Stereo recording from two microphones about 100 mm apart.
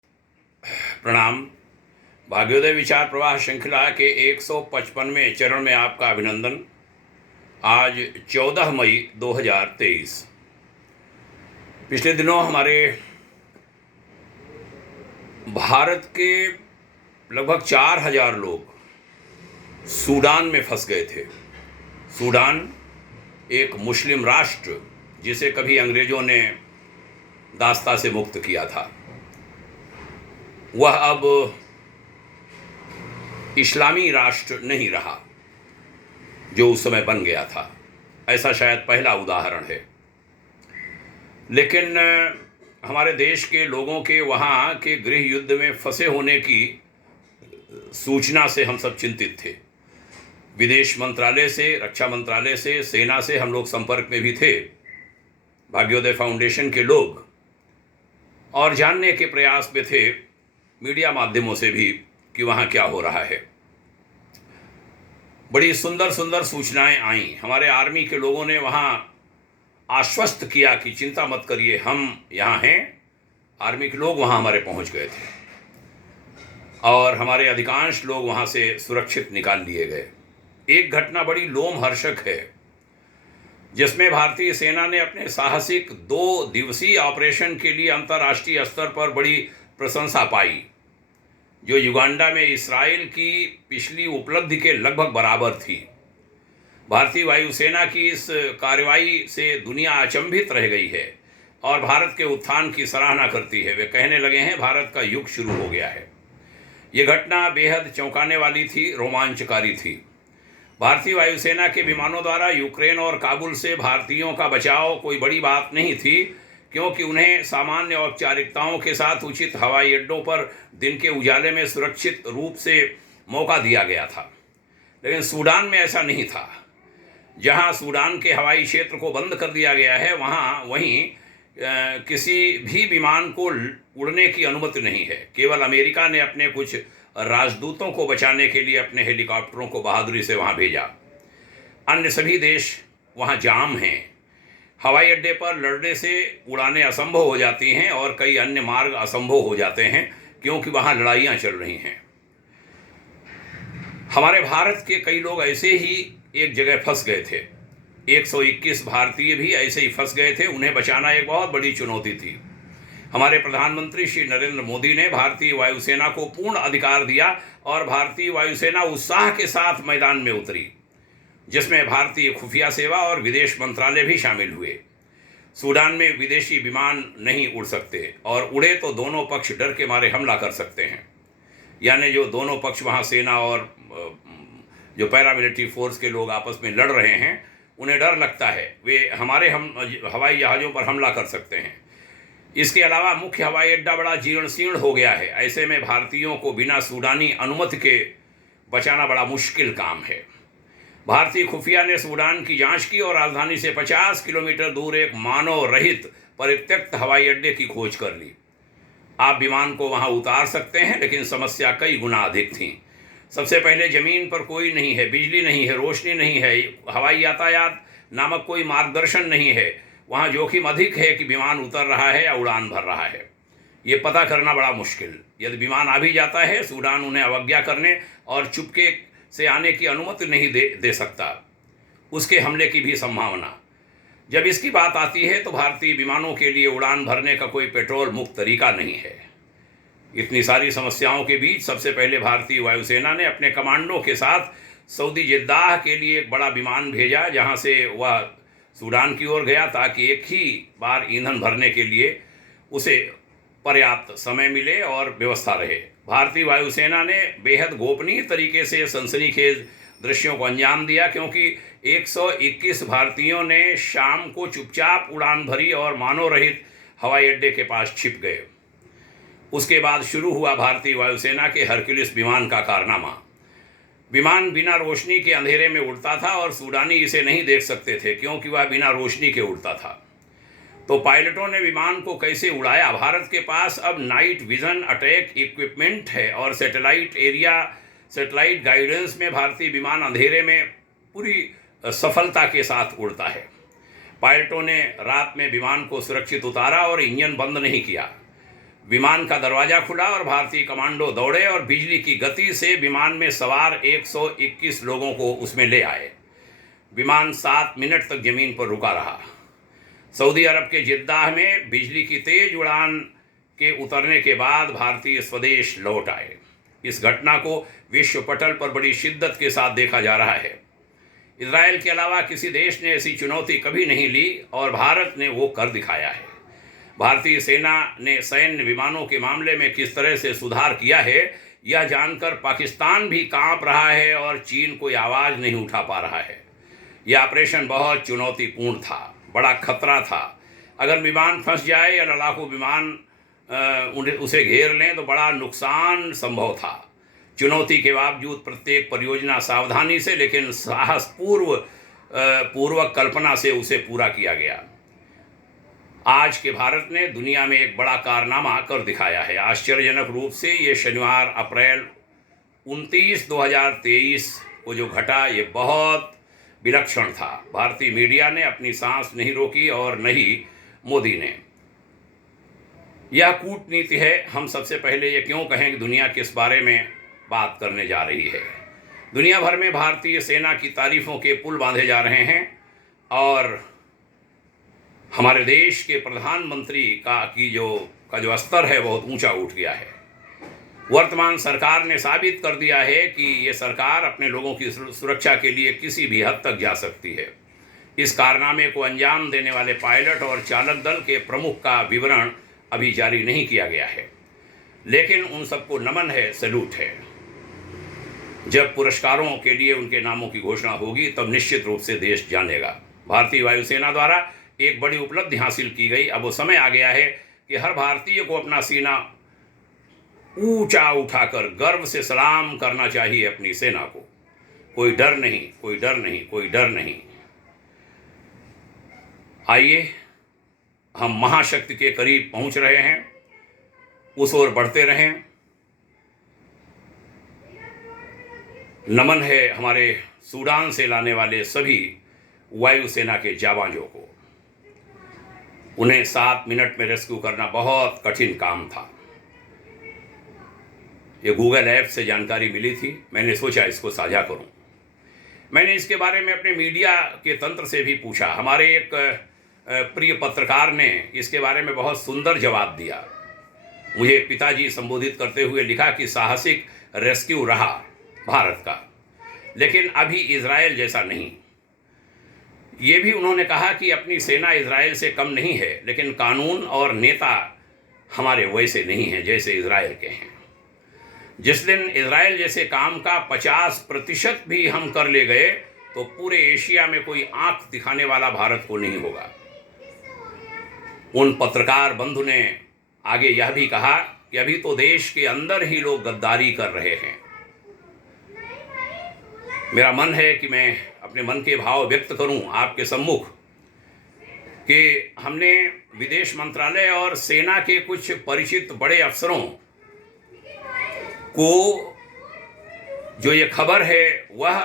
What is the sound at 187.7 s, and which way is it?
A man's voice, 20° right (ahead or behind).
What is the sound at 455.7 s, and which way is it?
Speech, 20° right (ahead or behind).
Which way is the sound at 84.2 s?
20° right (ahead or behind).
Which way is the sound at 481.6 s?
20° right (ahead or behind).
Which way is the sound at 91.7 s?
20° right (ahead or behind).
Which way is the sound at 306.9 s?
20° right (ahead or behind).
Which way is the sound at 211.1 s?
20° right (ahead or behind).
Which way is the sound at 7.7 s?
30° right (ahead or behind).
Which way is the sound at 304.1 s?
20° right (ahead or behind).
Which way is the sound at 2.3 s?
25° right (ahead or behind).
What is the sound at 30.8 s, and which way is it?
A man's voice, 20° right (ahead or behind).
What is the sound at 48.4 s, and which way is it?
Speech, 30° right (ahead or behind).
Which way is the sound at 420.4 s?
20° right (ahead or behind).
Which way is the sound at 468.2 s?
20° right (ahead or behind).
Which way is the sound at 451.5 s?
20° right (ahead or behind).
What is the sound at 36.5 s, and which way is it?
A man's voice, 20° right (ahead or behind).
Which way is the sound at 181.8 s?
20° right (ahead or behind).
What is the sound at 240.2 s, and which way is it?
Speech, 20° right (ahead or behind).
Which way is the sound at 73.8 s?
20° right (ahead or behind).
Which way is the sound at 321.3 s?
20° right (ahead or behind).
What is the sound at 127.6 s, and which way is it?
Speech, 20° right (ahead or behind).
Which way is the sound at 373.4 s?
20° right (ahead or behind).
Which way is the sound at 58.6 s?
25° right (ahead or behind).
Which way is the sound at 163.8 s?
20° right (ahead or behind).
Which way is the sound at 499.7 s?
20° right (ahead or behind).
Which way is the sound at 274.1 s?
20° right (ahead or behind).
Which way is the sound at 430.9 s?
20° right (ahead or behind).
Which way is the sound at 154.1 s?
20° right (ahead or behind).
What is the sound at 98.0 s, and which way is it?
Speech, 20° right (ahead or behind).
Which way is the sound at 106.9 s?
20° right (ahead or behind).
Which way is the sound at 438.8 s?
20° right (ahead or behind).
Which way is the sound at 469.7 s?
20° right (ahead or behind).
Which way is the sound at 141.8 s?
20° right (ahead or behind).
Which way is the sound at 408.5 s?
20° right (ahead or behind).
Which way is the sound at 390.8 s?
20° right (ahead or behind).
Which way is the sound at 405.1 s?
20° right (ahead or behind).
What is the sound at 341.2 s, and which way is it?
Speech, 20° right (ahead or behind).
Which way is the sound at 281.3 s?
20° right (ahead or behind).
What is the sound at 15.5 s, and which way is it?
A man's voice, 25° right (ahead or behind).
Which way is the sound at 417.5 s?
20° right (ahead or behind).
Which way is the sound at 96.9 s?
20° right (ahead or behind).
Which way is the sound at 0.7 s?
30° right (ahead or behind).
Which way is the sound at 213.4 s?
20° right (ahead or behind).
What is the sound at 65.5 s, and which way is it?
Speech, 25° right (ahead or behind).